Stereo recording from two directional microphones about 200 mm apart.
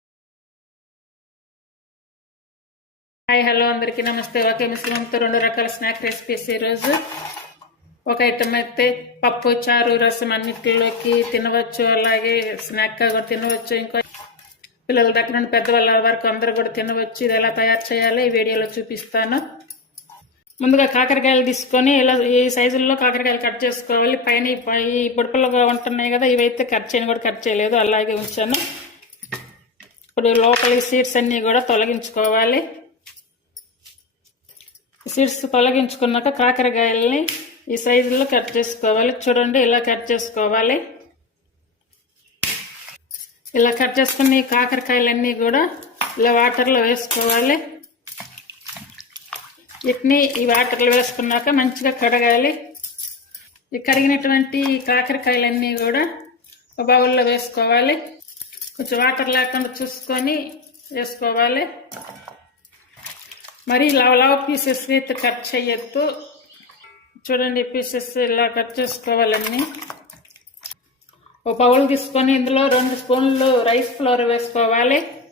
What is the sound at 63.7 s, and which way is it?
Speech, 55° left (ahead or behind).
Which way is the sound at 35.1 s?
35° left (ahead or behind).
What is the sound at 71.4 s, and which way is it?
Speech, 30° left (ahead or behind).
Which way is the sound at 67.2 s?
45° left (ahead or behind).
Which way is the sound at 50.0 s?
45° left (ahead or behind).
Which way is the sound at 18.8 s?
50° left (ahead or behind).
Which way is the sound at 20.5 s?
35° left (ahead or behind).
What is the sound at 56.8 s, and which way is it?
A woman's voice, 50° left (ahead or behind).